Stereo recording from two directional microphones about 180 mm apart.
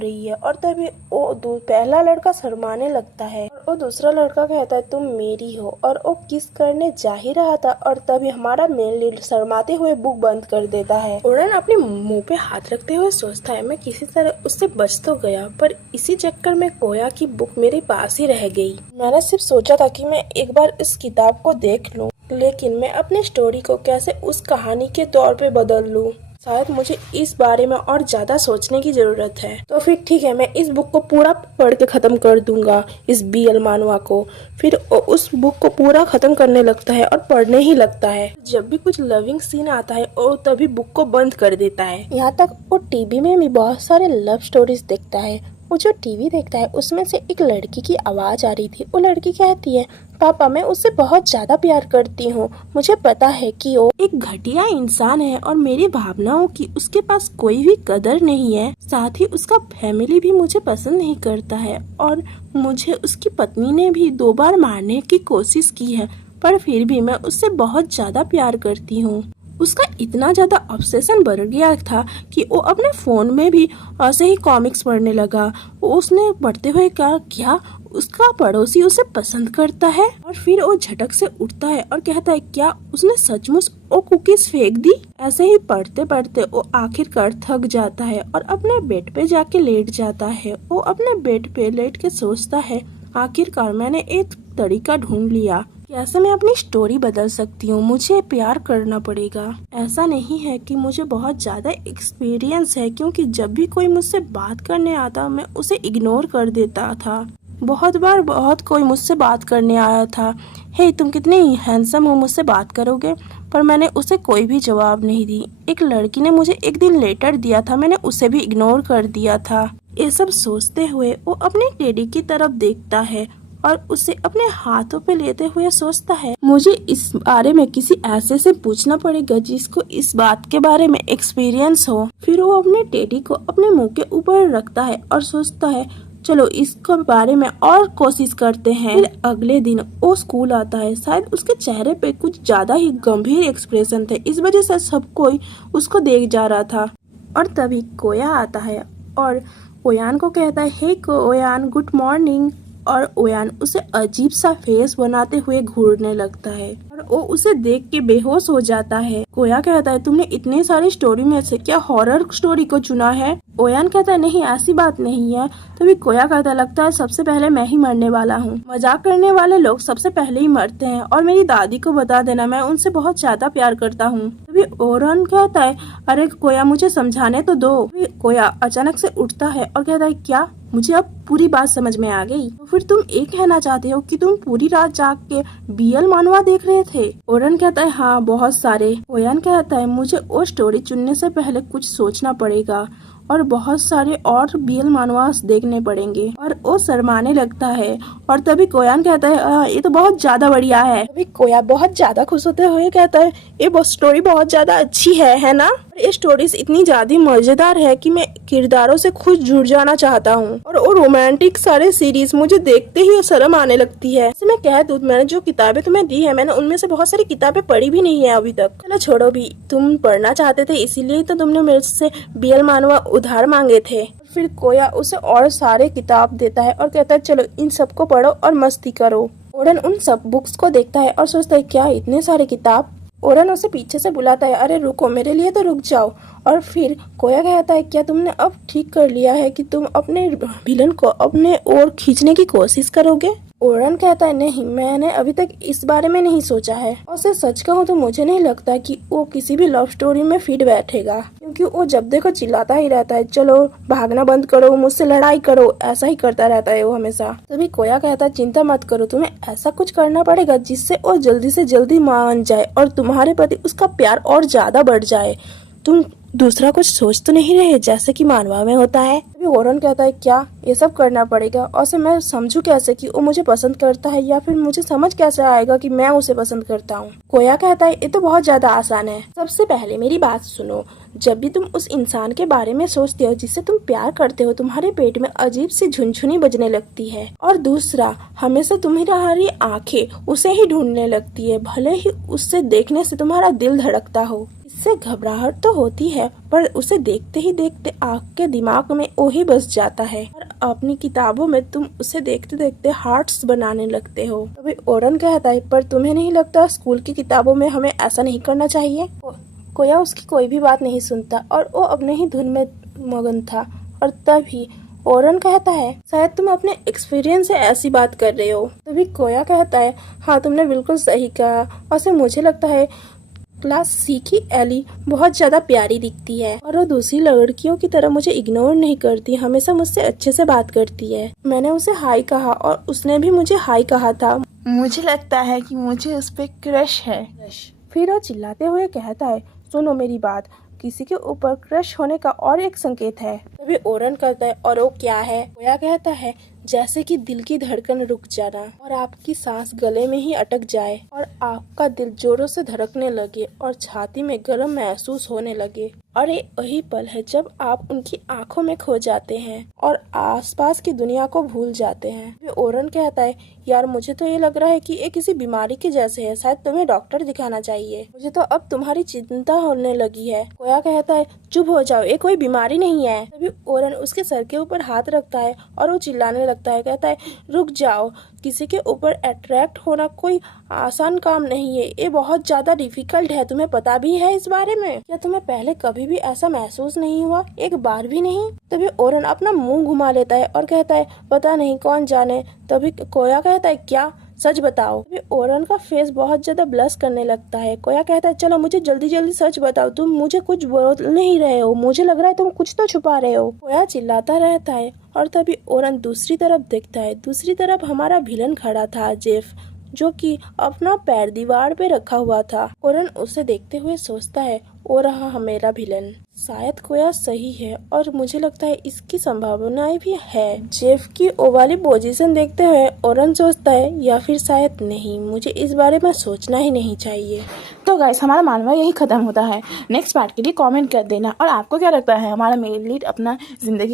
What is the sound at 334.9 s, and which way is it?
A woman's voice, 20° right (ahead or behind).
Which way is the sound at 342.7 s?
Centre (ahead or behind).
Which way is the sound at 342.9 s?
20° right (ahead or behind).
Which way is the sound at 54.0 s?
30° right (ahead or behind).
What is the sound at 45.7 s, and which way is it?
Speech, 20° right (ahead or behind).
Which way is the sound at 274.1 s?
20° right (ahead or behind).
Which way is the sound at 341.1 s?
5° left (ahead or behind).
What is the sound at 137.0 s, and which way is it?
A woman's voice, 25° right (ahead or behind).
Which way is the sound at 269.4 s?
20° right (ahead or behind).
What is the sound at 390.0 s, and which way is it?
A woman's voice, 30° right (ahead or behind).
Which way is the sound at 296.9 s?
30° right (ahead or behind).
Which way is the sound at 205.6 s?
35° right (ahead or behind).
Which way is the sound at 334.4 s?
5° right (ahead or behind).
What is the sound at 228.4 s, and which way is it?
Speech, 20° right (ahead or behind).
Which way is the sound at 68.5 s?
35° right (ahead or behind).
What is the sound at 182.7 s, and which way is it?
A woman's voice, 25° right (ahead or behind).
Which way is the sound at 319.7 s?
25° right (ahead or behind).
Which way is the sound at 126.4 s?
25° right (ahead or behind).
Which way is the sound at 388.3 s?
30° right (ahead or behind).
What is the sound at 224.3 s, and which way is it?
A woman's voice, 25° right (ahead or behind).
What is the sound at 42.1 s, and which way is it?
A woman's voice, 25° right (ahead or behind).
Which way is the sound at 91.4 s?
30° right (ahead or behind).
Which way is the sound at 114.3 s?
50° right (ahead or behind).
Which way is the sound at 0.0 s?
10° right (ahead or behind).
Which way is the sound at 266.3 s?
45° right (ahead or behind).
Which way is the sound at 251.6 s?
20° right (ahead or behind).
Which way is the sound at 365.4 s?
35° right (ahead or behind).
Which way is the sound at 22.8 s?
35° right (ahead or behind).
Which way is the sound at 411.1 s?
30° right (ahead or behind).